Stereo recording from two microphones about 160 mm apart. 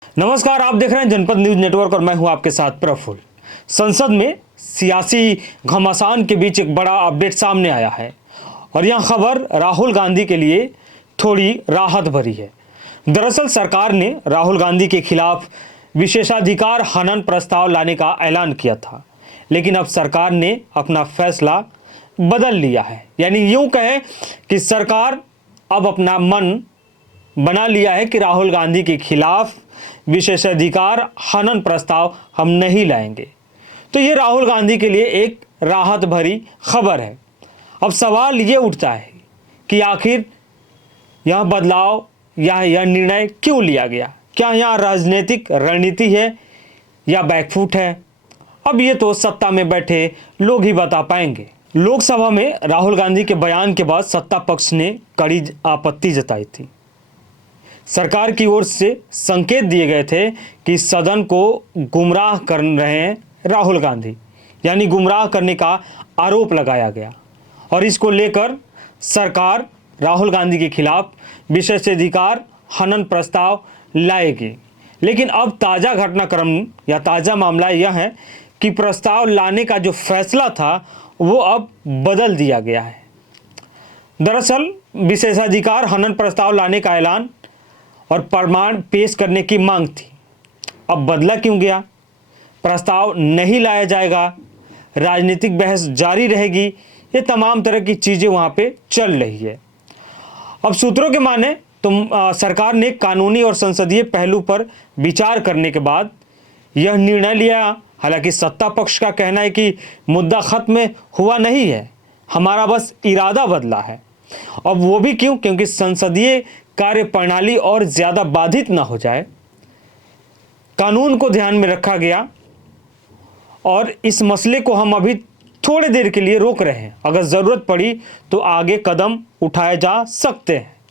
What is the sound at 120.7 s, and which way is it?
Speech, 55° right (ahead or behind).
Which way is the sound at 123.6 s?
55° right (ahead or behind).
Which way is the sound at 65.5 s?
50° right (ahead or behind).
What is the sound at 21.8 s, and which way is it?
Speech, 50° right (ahead or behind).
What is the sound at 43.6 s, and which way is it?
A man's voice, 50° right (ahead or behind).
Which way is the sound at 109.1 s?
55° right (ahead or behind).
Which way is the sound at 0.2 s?
55° right (ahead or behind).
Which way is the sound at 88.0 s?
55° right (ahead or behind).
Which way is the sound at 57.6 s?
55° right (ahead or behind).